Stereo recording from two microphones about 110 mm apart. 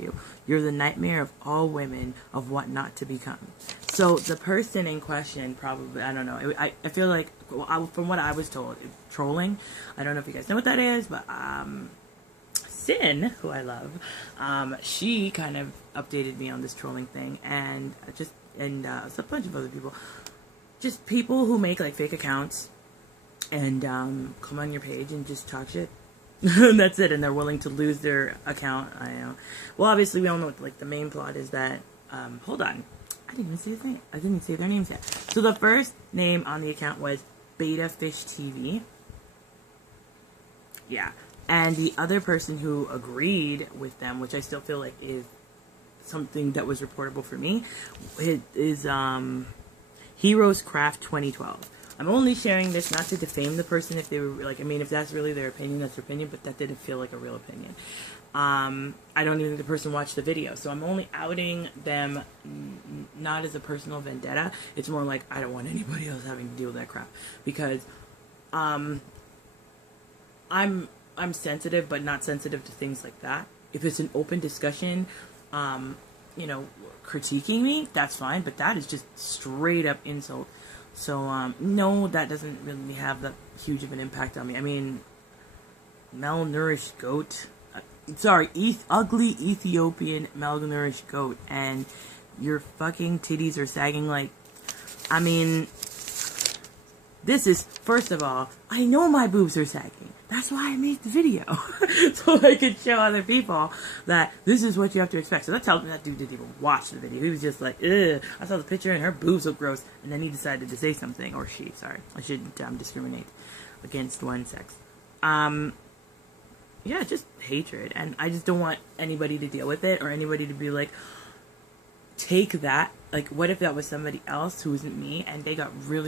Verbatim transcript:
you. You're the nightmare of all women of what not to become. So the person in question probably, I don't know, I, I feel like, well, I, from what I was told, trolling, I don't know if you guys know what that is, but um, Sin, who I love, um, she kind of updated me on this trolling thing, and just, and uh, a bunch of other people, just people who make like fake accounts and um, come on your page and just talk shit. That's it, and they're willing to lose their account. I know. Well, obviously, we all know what, like, the main plot is that, um, hold on. I didn't even say his name. I didn't even say their names yet. So the first name on the account was Beta Fish T V. Yeah. And the other person who agreed with them, which I still feel like is something that was reportable for me, is, um, Heroes Craft twenty twelve. I'm only sharing this not to defame the person if they were, like, I mean, if that's really their opinion, that's their opinion, but that didn't feel like a real opinion. Um, I don't even think the person watched the video, so I'm only outing them n not as a personal vendetta. It's more like, I don't want anybody else having to deal with that crap, because, um, I'm, I'm sensitive, but not sensitive to things like that. If it's an open discussion, um, you know, critiquing me, that's fine, but that is just straight up insult. So, um, no, that doesn't really have that huge of an impact on me. I mean, malnourished goat, uh, sorry, eth ugly Ethiopian malnourished goat, and your fucking titties are sagging like, I mean, this is, first of all, I know my boobs are sagging. That's why I made the video. So I could show other people that this is what you have to expect. So that tells me that dude didn't even watch the video. He was just like, ugh, I saw the picture and her boobs look gross. And then he decided to say something. Or she, sorry. I shouldn't um, discriminate against one sex. Um, yeah, just hatred. And I just don't want anybody to deal with it. Or anybody to be like, take that. Like, what if that was somebody else who isn't me and they got really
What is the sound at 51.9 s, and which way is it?
Speech, 40° left (ahead or behind).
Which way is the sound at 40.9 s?
30° left (ahead or behind).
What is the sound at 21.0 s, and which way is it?
Speech, 30° left (ahead or behind).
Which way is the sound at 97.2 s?
25° left (ahead or behind).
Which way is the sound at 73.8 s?
40° left (ahead or behind).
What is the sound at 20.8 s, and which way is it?
Speech, 30° left (ahead or behind).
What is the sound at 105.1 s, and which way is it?
Speech, 30° left (ahead or behind).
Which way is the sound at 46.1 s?
35° left (ahead or behind).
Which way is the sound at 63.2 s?
50° left (ahead or behind).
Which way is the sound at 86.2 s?
25° left (ahead or behind).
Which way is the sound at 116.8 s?
15° left (ahead or behind).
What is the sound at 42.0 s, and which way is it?
Speech, 30° left (ahead or behind).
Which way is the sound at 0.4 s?
30° left (ahead or behind).